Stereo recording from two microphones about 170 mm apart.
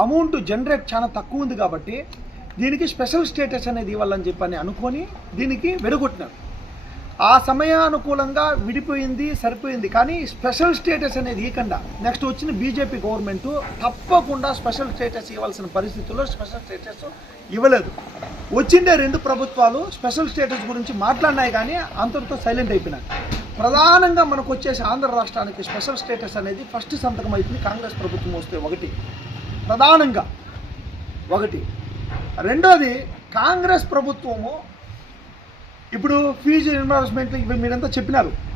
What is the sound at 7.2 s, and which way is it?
A man's voice, 5° right (ahead or behind).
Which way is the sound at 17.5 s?
5° right (ahead or behind).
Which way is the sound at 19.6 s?
10° right (ahead or behind).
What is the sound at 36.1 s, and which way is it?
Speech, 30° right (ahead or behind).